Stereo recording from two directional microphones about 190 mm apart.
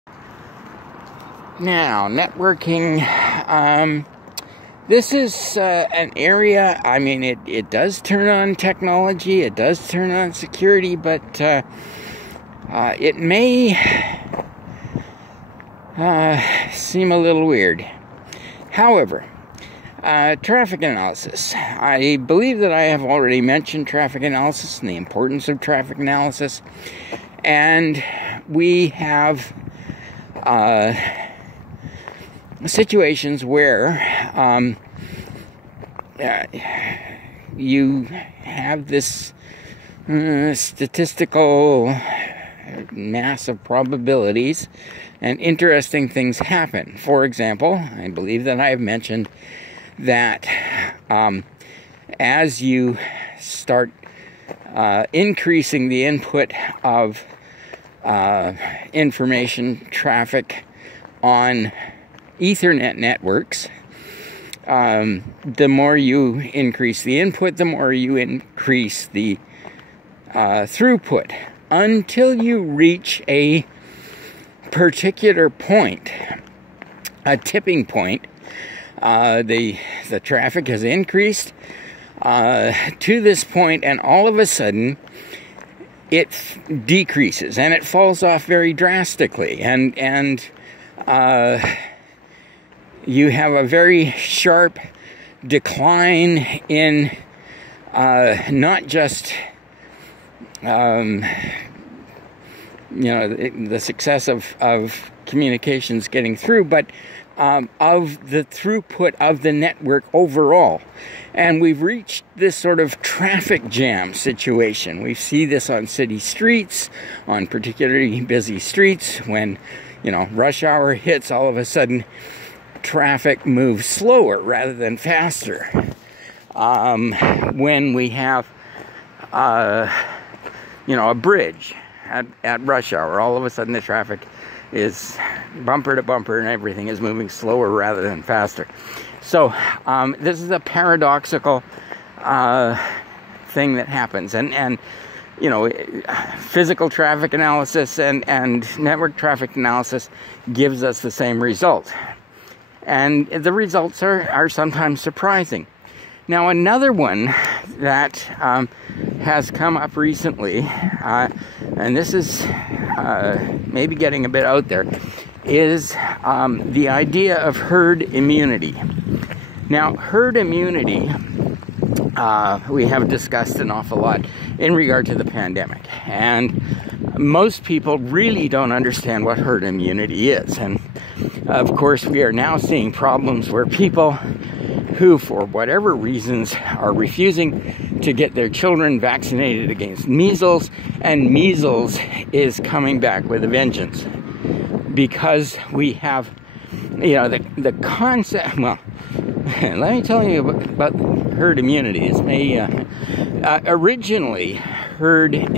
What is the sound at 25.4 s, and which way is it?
Speech, 65° right (ahead or behind).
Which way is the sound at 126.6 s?
35° right (ahead or behind).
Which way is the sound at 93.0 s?
70° right (ahead or behind).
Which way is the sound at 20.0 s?
65° right (ahead or behind).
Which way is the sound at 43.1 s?
65° right (ahead or behind).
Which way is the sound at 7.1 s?
65° right (ahead or behind).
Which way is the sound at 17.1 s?
65° right (ahead or behind).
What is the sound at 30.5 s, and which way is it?
Speech, 60° right (ahead or behind).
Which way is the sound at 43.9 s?
60° right (ahead or behind).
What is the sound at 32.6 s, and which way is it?
Speech, 65° right (ahead or behind).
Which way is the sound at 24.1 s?
65° right (ahead or behind).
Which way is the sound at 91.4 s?
70° right (ahead or behind).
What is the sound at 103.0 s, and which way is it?
Speech, 65° right (ahead or behind).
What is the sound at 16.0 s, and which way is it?
Speech, 60° right (ahead or behind).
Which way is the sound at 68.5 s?
65° right (ahead or behind).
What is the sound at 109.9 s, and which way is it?
Speech, 40° right (ahead or behind).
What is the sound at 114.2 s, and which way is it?
Speech, 70° right (ahead or behind).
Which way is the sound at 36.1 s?
60° right (ahead or behind).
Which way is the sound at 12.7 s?
60° right (ahead or behind).